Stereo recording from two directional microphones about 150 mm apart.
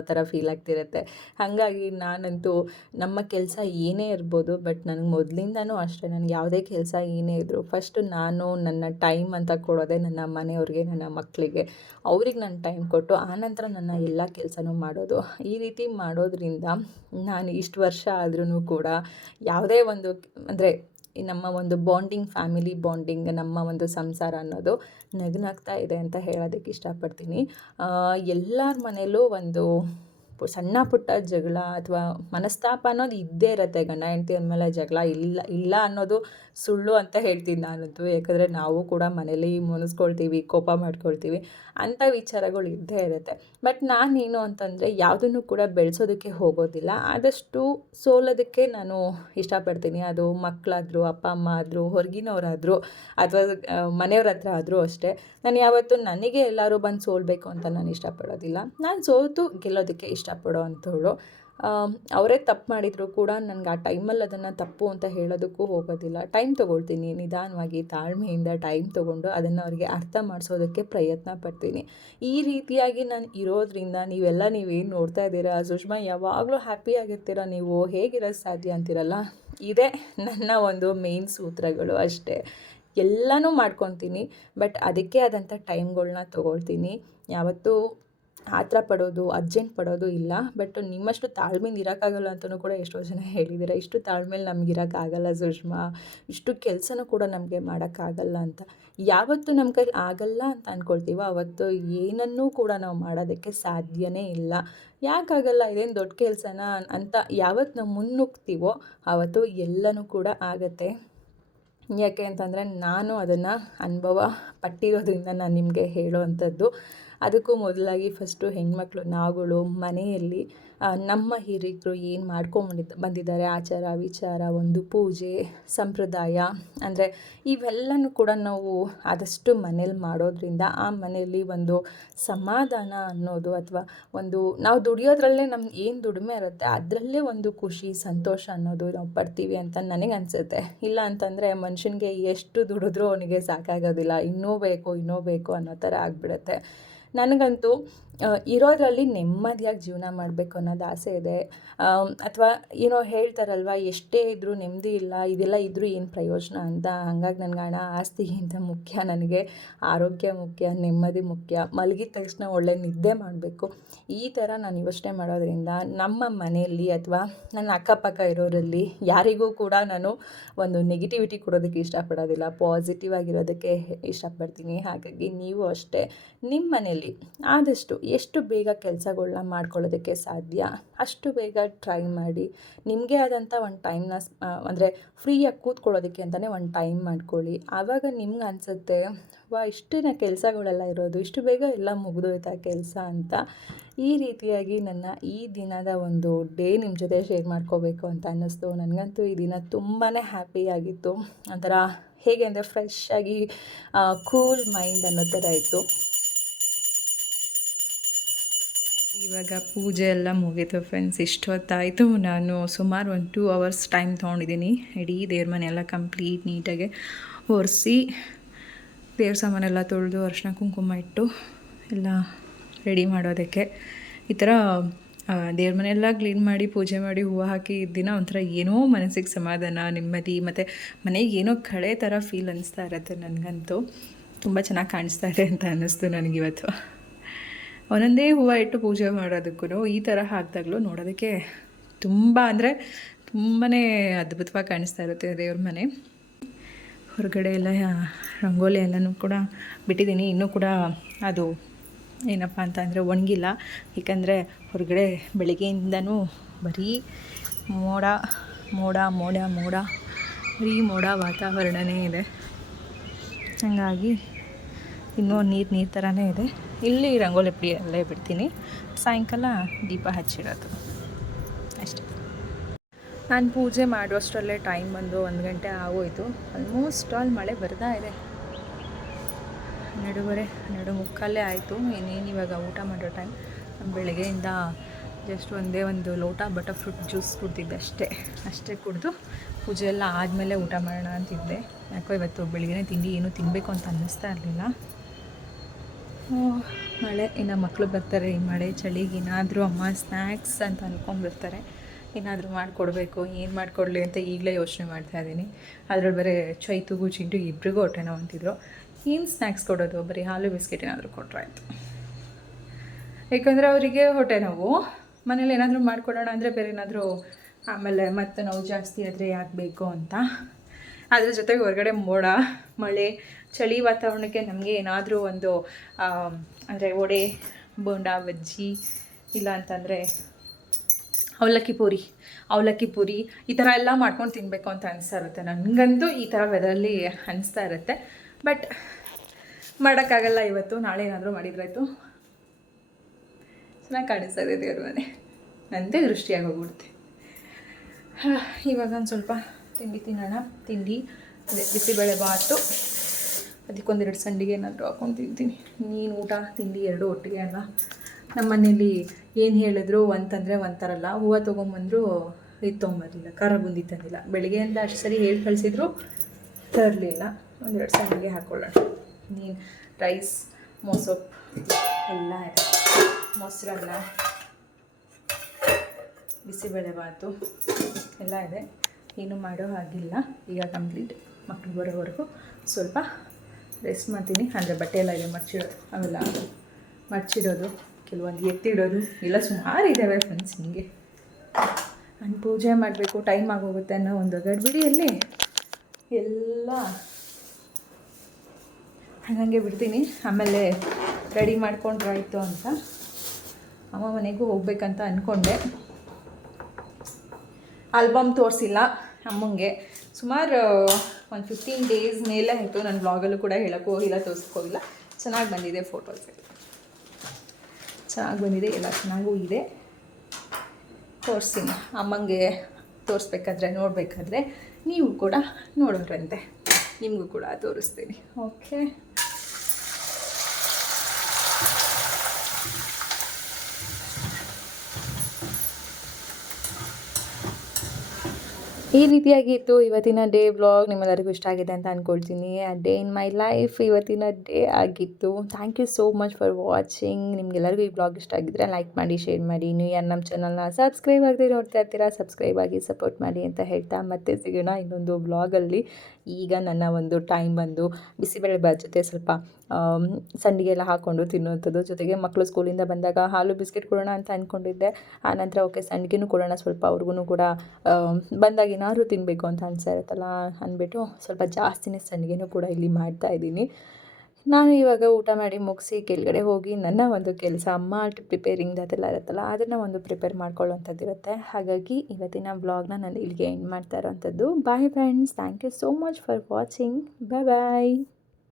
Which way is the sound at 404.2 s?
5° right (ahead or behind).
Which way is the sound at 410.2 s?
Centre (ahead or behind).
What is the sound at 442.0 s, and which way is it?
Speech, 30° left (ahead or behind).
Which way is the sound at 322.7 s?
15° right (ahead or behind).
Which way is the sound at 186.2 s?
35° left (ahead or behind).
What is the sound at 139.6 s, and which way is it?
A woman's voice, 35° left (ahead or behind).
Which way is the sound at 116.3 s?
35° left (ahead or behind).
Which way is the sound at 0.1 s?
35° left (ahead or behind).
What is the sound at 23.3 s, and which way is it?
A woman's voice, 35° left (ahead or behind).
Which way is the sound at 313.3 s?
10° right (ahead or behind).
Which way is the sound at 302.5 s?
Centre (ahead or behind).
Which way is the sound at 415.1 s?
Centre (ahead or behind).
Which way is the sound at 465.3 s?
30° left (ahead or behind).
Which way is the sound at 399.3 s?
10° right (ahead or behind).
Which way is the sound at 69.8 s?
40° left (ahead or behind).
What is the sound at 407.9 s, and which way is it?
A woman's voice, 5° right (ahead or behind).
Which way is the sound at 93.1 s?
40° left (ahead or behind).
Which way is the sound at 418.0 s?
5° left (ahead or behind).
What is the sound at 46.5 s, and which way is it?
Speech, 40° left (ahead or behind).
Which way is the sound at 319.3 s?
10° right (ahead or behind).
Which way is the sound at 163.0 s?
35° left (ahead or behind).